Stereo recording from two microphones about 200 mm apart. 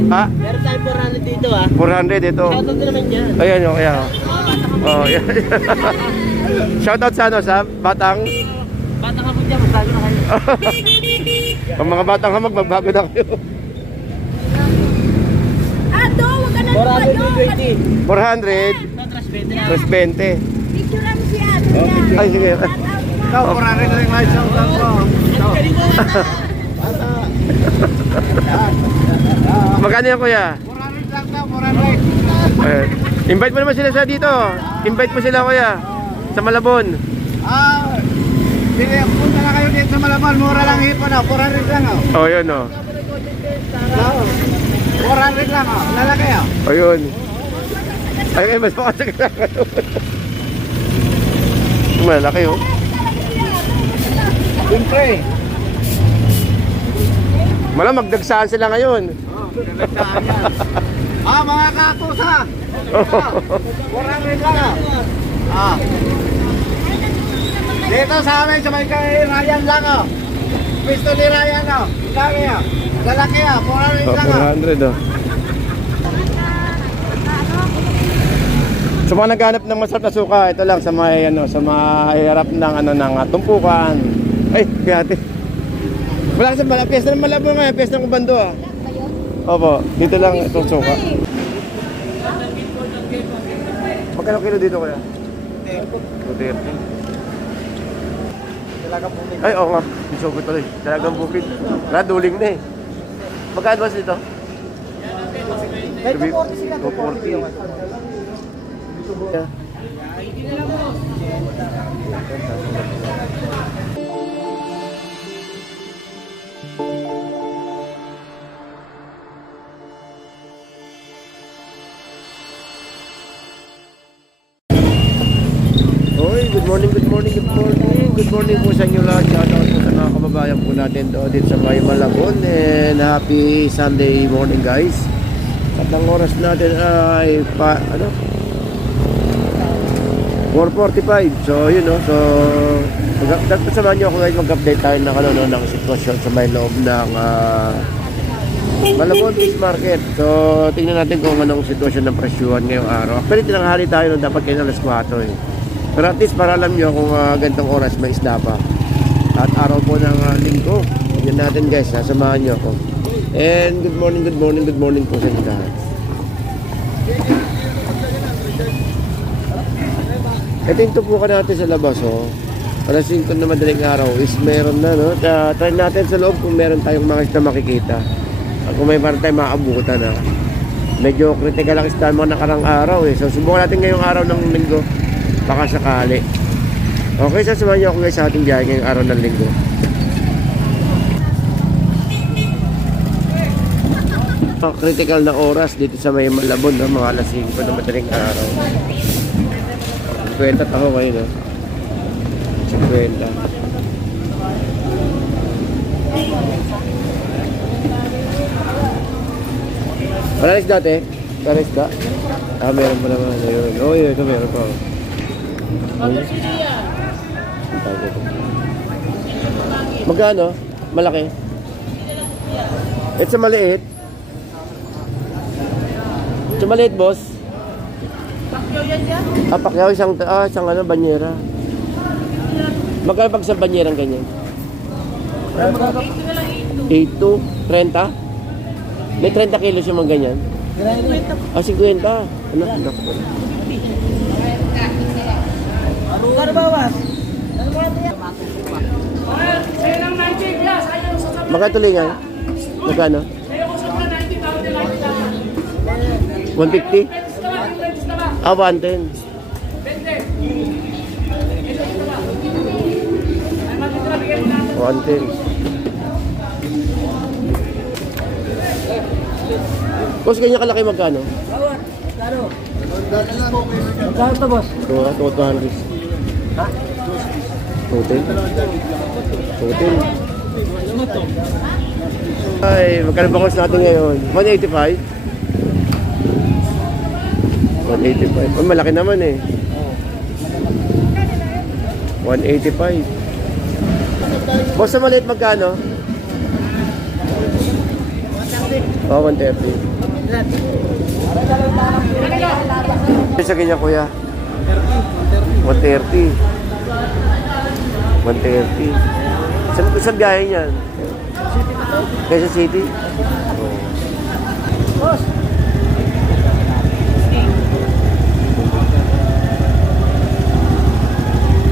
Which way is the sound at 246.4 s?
15° right (ahead or behind).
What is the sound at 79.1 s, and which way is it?
Speech, 10° left (ahead or behind).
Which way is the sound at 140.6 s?
10° left (ahead or behind).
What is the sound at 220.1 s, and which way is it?
Speech, 25° right (ahead or behind).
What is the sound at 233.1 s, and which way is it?
Speech, 30° right (ahead or behind).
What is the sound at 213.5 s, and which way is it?
Speech, 30° left (ahead or behind).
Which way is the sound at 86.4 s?
25° left (ahead or behind).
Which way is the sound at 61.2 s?
25° left (ahead or behind).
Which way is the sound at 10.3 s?
Centre (ahead or behind).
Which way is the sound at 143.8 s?
15° left (ahead or behind).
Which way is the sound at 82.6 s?
10° left (ahead or behind).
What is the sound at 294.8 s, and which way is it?
Speech, 15° right (ahead or behind).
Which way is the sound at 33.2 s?
5° left (ahead or behind).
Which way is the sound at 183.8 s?
10° left (ahead or behind).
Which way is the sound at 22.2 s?
20° left (ahead or behind).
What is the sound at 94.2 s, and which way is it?
Speech, 15° left (ahead or behind).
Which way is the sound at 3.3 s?
Centre (ahead or behind).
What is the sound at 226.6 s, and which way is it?
Speech, 35° right (ahead or behind).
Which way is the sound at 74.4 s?
30° left (ahead or behind).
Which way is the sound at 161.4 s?
20° left (ahead or behind).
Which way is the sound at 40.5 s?
15° left (ahead or behind).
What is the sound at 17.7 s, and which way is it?
Speech, 5° left (ahead or behind).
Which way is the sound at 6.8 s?
Centre (ahead or behind).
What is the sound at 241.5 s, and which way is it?
Speech, 30° right (ahead or behind).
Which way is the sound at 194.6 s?
25° left (ahead or behind).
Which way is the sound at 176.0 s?
25° left (ahead or behind).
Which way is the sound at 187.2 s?
10° left (ahead or behind).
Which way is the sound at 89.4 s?
25° left (ahead or behind).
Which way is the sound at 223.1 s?
20° right (ahead or behind).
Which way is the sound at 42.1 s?
Centre (ahead or behind).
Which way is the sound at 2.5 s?
15° left (ahead or behind).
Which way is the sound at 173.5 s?
25° left (ahead or behind).